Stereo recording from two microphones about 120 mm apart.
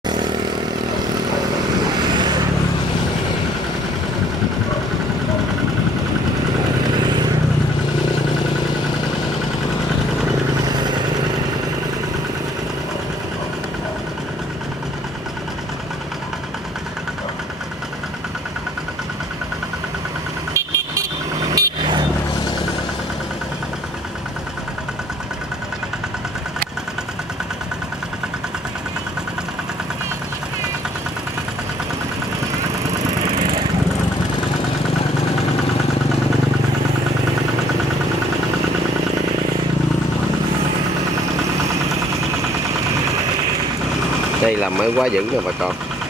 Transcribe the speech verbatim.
Đây làm mới quá dữ nè bà con.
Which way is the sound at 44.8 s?
10° right (ahead or behind).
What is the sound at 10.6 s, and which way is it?
Vehicle, 35° right (ahead or behind).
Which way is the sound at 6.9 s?
40° right (ahead or behind).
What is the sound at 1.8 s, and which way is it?
Vehicle, 40° right (ahead or behind).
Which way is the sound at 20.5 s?
25° right (ahead or behind).